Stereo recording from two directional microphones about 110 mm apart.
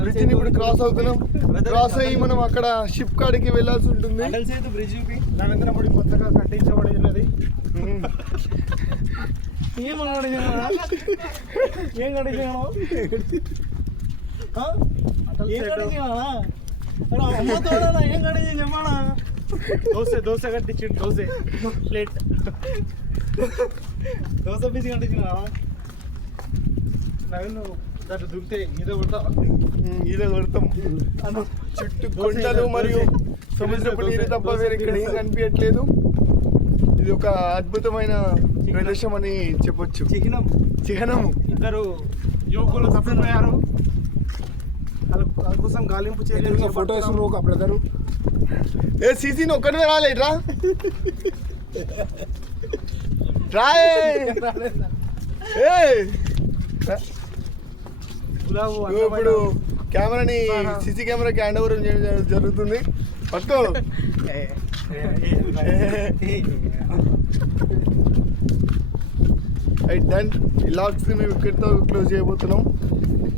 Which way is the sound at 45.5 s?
25° right (ahead or behind).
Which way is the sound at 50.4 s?
40° right (ahead or behind).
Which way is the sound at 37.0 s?
5° left (ahead or behind).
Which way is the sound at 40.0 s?
25° right (ahead or behind).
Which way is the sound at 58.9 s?
Centre (ahead or behind).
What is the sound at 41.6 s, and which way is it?
Speech, 10° right (ahead or behind).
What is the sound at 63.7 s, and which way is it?
Speech, 35° left (ahead or behind).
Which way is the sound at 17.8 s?
45° right (ahead or behind).